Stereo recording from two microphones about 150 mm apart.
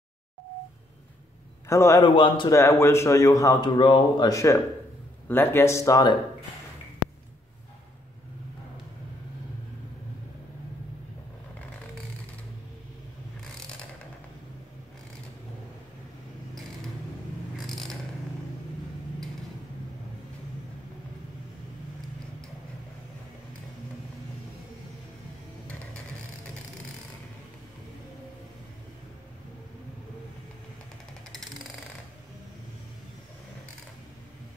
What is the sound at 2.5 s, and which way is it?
A man's voice, 15° left (ahead or behind).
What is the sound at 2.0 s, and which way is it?
A man's voice, 30° left (ahead or behind).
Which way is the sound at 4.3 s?
20° left (ahead or behind).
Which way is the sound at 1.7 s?
20° left (ahead or behind).